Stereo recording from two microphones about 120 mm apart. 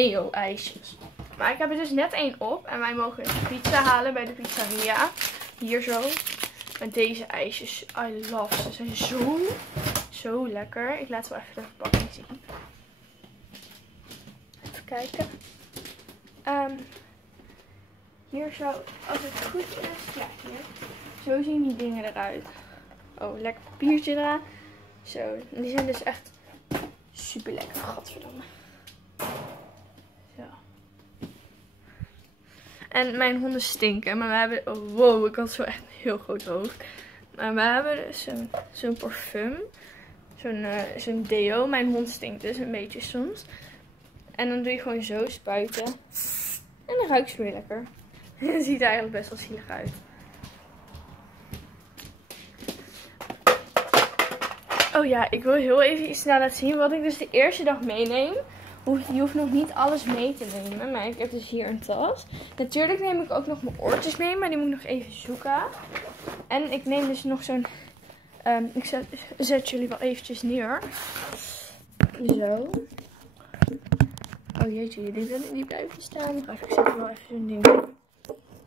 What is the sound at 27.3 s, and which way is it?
Speech, 15° left (ahead or behind).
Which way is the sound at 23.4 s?
20° left (ahead or behind).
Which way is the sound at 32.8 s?
20° left (ahead or behind).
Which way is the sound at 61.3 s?
55° left (ahead or behind).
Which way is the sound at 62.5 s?
40° left (ahead or behind).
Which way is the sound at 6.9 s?
10° left (ahead or behind).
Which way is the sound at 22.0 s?
10° left (ahead or behind).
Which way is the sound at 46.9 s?
35° left (ahead or behind).